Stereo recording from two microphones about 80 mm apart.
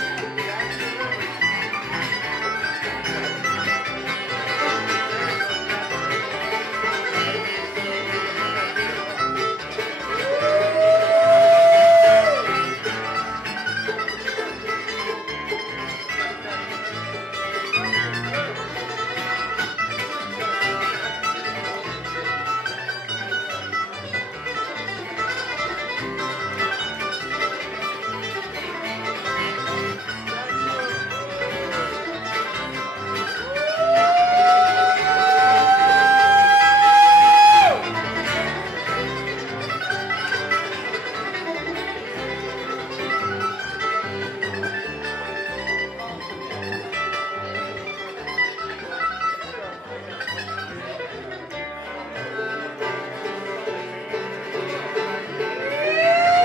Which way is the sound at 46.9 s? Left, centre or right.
Centre.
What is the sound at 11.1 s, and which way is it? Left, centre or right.
Music, right.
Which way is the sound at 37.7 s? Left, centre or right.
Centre.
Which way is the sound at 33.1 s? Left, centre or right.
Centre.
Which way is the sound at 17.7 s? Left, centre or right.
Centre.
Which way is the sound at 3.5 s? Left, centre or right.
Centre.